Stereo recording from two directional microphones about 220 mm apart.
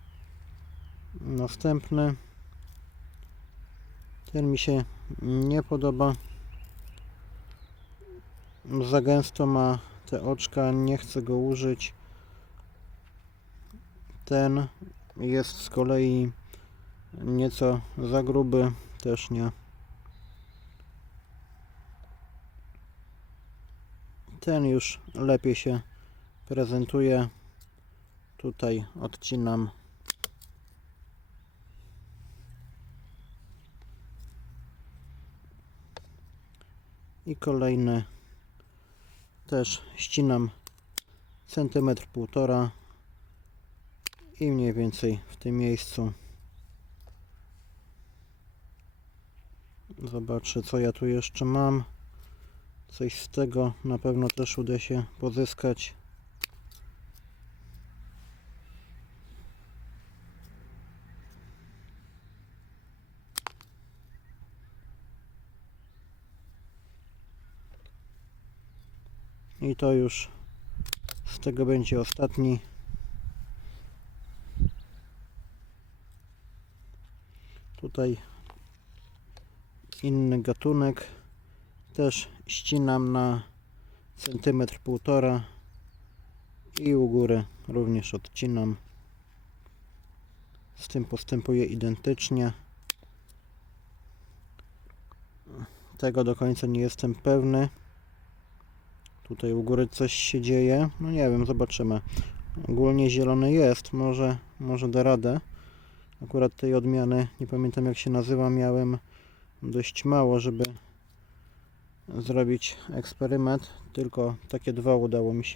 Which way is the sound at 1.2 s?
30° left (ahead or behind).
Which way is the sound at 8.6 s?
30° left (ahead or behind).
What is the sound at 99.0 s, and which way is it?
Speech, 30° left (ahead or behind).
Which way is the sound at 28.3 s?
30° left (ahead or behind).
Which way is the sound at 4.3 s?
30° left (ahead or behind).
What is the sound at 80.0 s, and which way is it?
Speech, 35° left (ahead or behind).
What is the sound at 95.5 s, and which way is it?
Speech, 20° left (ahead or behind).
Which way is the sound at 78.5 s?
Centre (ahead or behind).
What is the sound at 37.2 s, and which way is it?
Speech, 30° left (ahead or behind).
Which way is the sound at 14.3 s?
30° left (ahead or behind).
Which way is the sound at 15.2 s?
15° left (ahead or behind).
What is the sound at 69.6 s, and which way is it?
Speech, 30° left (ahead or behind).